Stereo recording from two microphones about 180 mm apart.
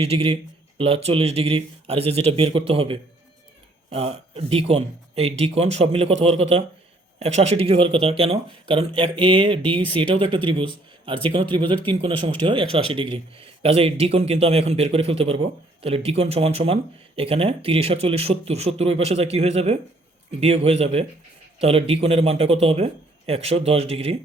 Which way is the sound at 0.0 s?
30° right (ahead or behind).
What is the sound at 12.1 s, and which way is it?
Speech, 30° right (ahead or behind).